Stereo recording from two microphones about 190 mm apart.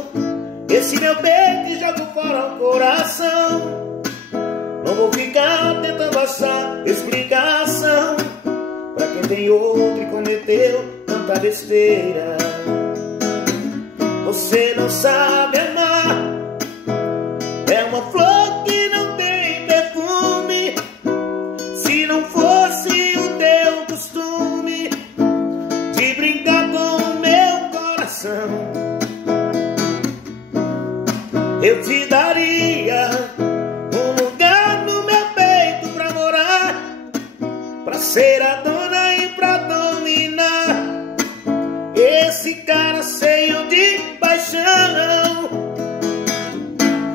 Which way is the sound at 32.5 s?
15° right (ahead or behind).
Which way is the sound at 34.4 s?
30° right (ahead or behind).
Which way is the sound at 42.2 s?
30° right (ahead or behind).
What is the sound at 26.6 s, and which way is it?
Music, 15° right (ahead or behind).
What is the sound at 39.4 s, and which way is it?
Music, 35° right (ahead or behind).